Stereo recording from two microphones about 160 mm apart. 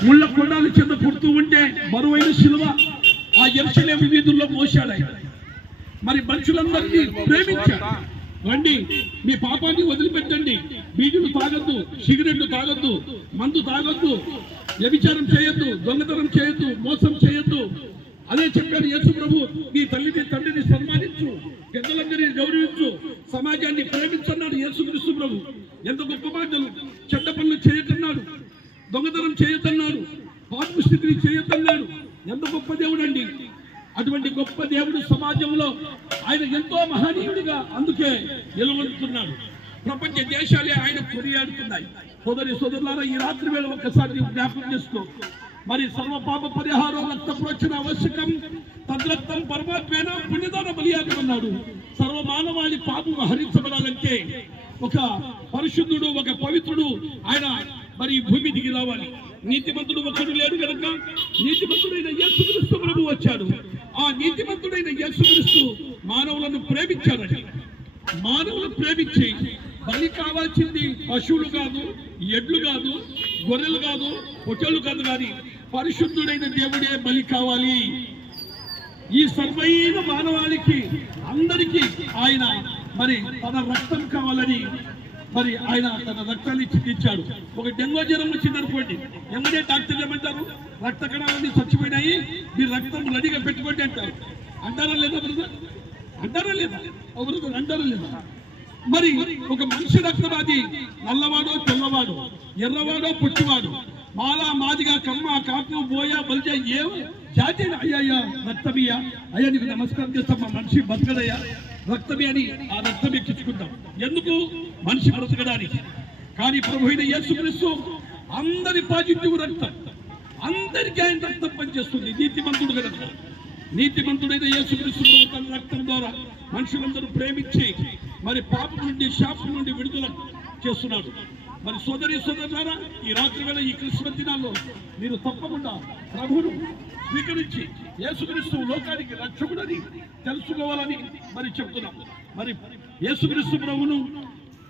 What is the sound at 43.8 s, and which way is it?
A man's voice, centre (ahead or behind).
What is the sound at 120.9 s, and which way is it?
Music, 25° right (ahead or behind).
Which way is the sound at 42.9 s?
10° right (ahead or behind).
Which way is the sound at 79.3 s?
Centre (ahead or behind).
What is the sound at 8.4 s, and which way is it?
A man's voice, 30° right (ahead or behind).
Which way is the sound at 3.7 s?
Centre (ahead or behind).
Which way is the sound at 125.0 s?
45° left (ahead or behind).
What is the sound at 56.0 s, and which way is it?
A man's voice, 5° right (ahead or behind).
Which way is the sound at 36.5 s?
40° right (ahead or behind).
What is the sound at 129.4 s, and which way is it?
A man's voice, 5° left (ahead or behind).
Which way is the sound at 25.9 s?
45° right (ahead or behind).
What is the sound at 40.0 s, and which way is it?
A man's voice, centre (ahead or behind).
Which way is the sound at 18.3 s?
60° right (ahead or behind).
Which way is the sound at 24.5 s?
65° right (ahead or behind).